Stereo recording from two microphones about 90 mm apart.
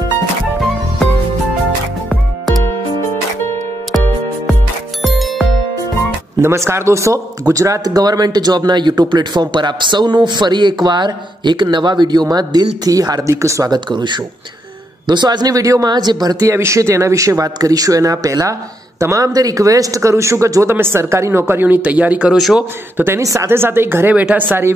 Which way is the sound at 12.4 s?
45° right (ahead or behind).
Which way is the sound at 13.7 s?
60° right (ahead or behind).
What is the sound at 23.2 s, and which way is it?
A woman's voice, 35° right (ahead or behind).